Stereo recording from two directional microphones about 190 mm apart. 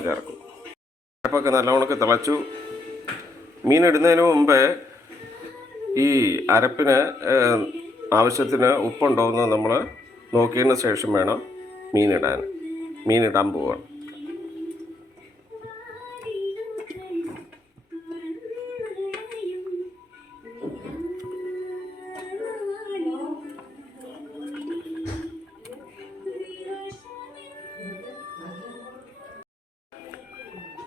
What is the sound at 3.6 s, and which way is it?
Speech, 15° right (ahead or behind).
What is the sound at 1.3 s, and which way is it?
Speech, 15° right (ahead or behind).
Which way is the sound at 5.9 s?
15° right (ahead or behind).